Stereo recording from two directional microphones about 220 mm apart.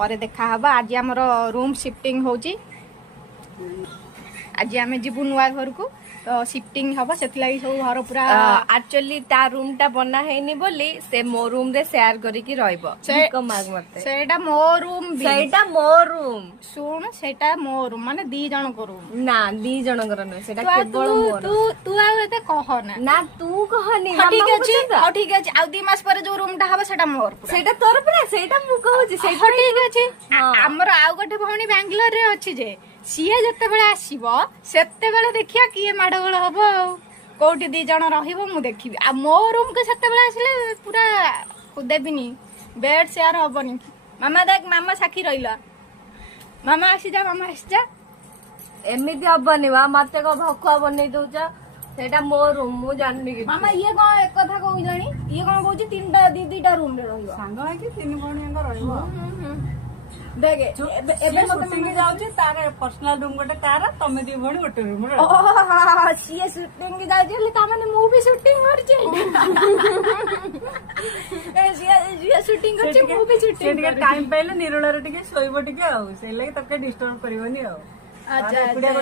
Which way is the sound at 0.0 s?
5° left (ahead or behind).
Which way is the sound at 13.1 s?
20° left (ahead or behind).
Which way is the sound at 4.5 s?
10° left (ahead or behind).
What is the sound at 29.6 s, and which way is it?
A woman's voice, 20° left (ahead or behind).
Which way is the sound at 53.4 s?
20° left (ahead or behind).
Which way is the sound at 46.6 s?
25° left (ahead or behind).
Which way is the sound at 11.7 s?
30° right (ahead or behind).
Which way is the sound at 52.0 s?
5° right (ahead or behind).